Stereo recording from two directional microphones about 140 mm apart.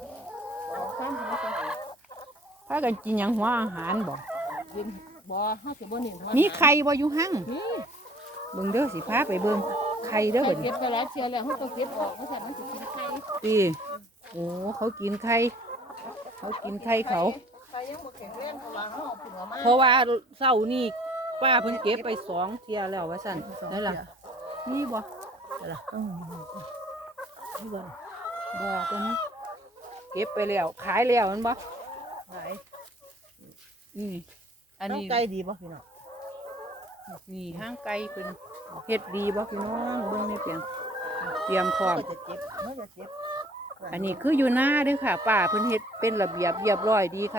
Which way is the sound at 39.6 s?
30° right (ahead or behind).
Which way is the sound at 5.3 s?
90° left.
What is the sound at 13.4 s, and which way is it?
Speech, 20° right (ahead or behind).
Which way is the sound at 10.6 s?
35° left (ahead or behind).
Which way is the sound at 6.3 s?
15° right (ahead or behind).